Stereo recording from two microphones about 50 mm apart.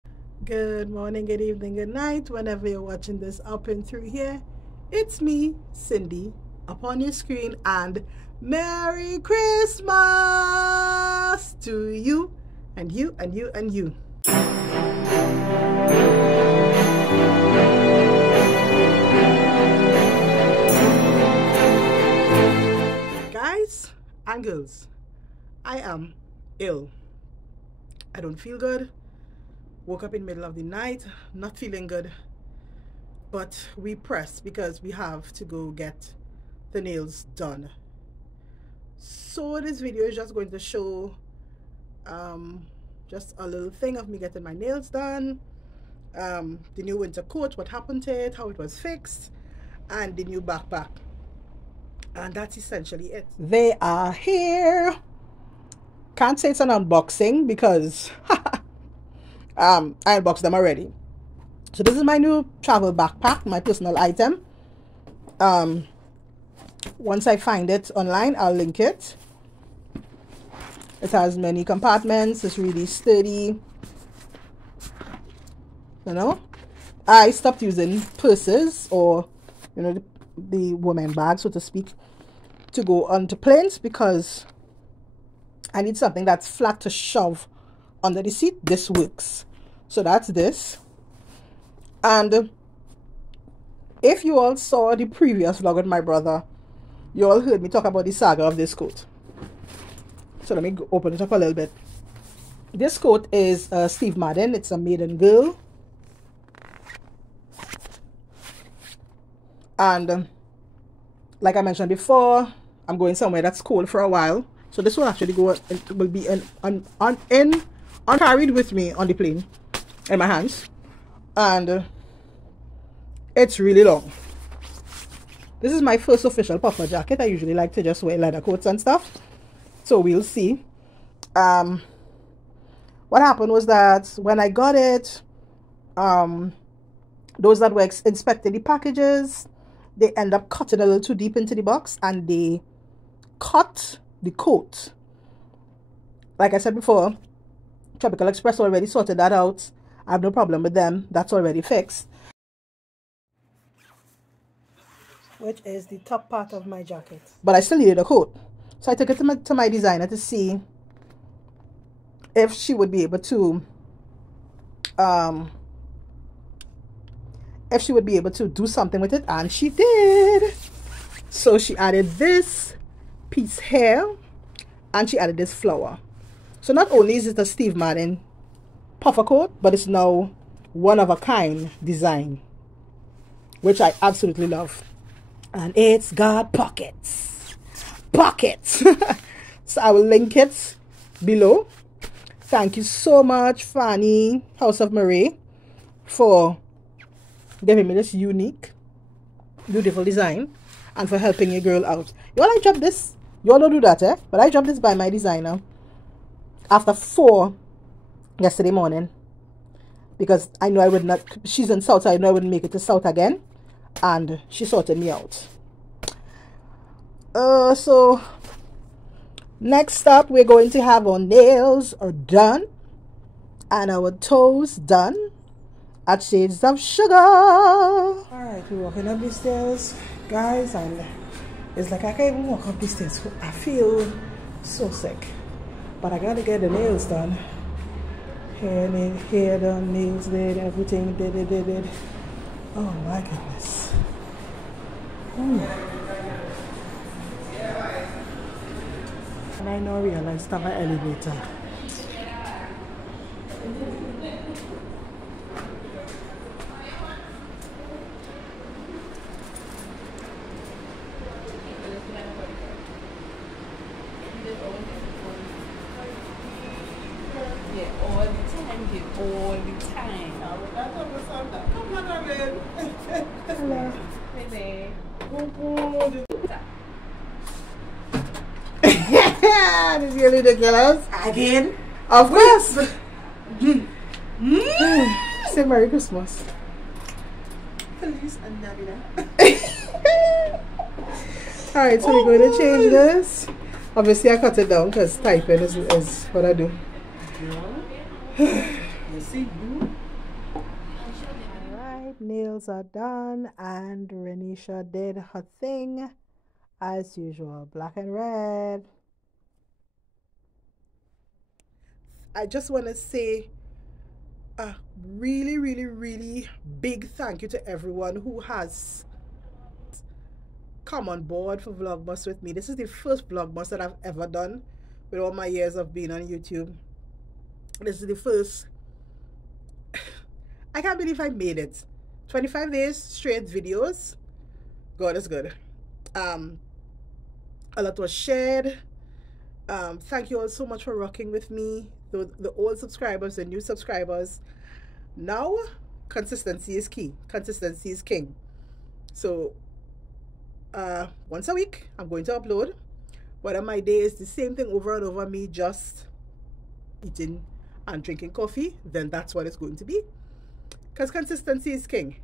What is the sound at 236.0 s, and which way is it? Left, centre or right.
A woman's voice, left.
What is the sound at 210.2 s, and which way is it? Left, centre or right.
A woman's voice, left.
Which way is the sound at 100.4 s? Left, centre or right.
Left.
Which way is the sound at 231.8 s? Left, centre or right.
Left.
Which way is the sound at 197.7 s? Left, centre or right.
Left.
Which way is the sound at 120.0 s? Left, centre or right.
Centre.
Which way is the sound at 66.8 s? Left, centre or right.
Centre.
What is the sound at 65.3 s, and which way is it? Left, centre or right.
Speech, centre.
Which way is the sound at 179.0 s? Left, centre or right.
Left.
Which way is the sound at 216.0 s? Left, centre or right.
Right.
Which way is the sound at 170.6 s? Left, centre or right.
Centre.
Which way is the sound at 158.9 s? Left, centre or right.
Centre.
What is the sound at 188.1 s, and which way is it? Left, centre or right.
Speech, left.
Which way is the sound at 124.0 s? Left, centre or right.
Right.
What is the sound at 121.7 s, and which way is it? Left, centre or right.
Speech, centre.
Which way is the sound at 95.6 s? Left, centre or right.
Centre.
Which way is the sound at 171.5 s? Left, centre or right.
Left.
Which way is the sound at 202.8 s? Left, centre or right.
Left.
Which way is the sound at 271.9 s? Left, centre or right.
Right.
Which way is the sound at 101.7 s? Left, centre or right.
Right.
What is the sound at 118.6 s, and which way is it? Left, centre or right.
Speech, centre.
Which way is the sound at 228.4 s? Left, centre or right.
Left.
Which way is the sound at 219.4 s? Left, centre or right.
Left.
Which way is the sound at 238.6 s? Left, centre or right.
Left.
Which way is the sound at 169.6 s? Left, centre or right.
Left.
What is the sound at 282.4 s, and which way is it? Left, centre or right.
Speech, left.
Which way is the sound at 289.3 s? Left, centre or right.
Left.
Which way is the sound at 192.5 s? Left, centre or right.
Left.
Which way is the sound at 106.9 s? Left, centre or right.
Centre.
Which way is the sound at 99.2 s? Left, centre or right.
Right.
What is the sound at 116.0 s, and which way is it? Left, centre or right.
Speech, centre.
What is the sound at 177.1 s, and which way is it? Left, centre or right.
Speech, centre.